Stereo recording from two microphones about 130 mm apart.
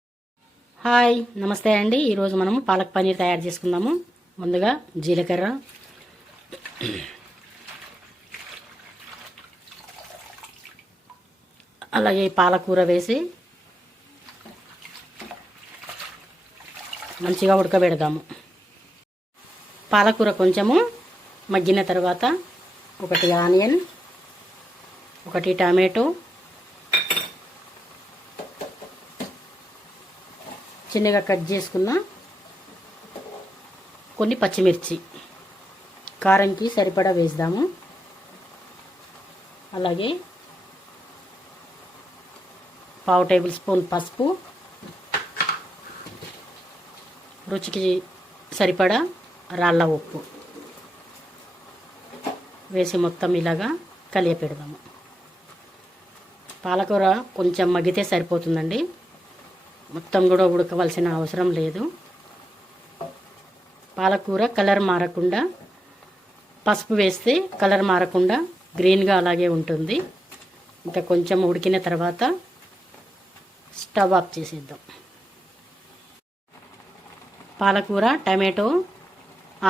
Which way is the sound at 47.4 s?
5° left (ahead or behind).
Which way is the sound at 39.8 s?
40° left (ahead or behind).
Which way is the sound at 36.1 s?
10° left (ahead or behind).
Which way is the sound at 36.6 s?
30° left (ahead or behind).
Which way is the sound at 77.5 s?
Centre (ahead or behind).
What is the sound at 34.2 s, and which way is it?
Speech, 5° left (ahead or behind).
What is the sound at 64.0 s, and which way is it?
A woman's voice, centre (ahead or behind).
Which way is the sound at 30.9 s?
25° left (ahead or behind).